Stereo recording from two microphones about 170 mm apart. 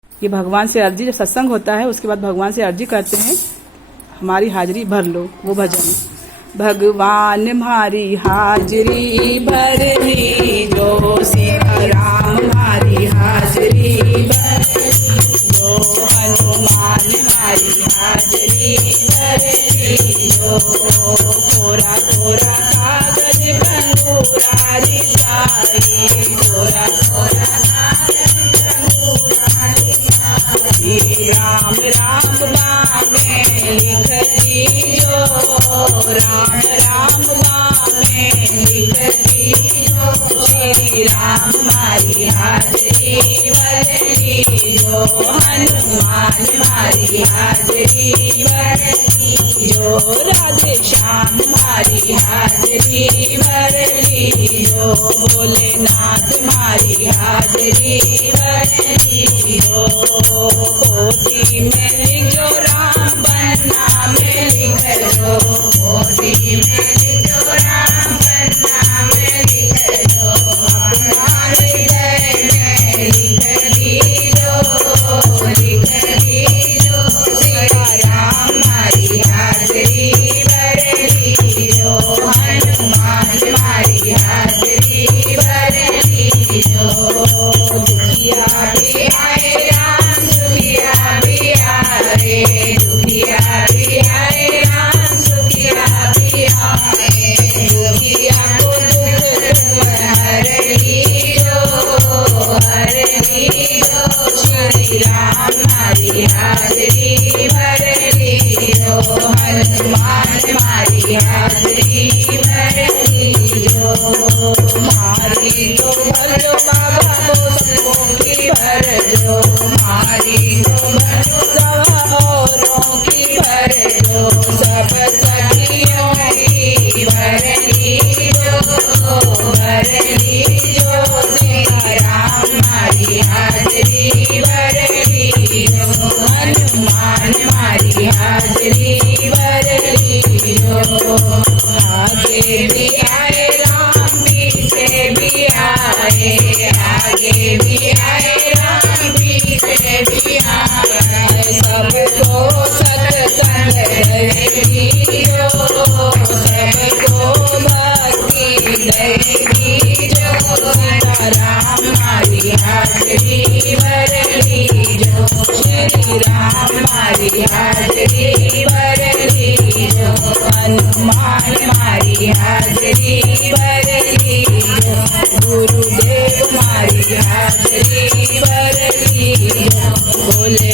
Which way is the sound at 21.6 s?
30° right (ahead or behind).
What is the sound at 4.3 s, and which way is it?
Speech, 10° right (ahead or behind).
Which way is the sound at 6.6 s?
10° right (ahead or behind).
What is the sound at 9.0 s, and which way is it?
Music, 25° right (ahead or behind).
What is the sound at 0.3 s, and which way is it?
Speech, 10° right (ahead or behind).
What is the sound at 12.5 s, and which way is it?
Music, 50° right (ahead or behind).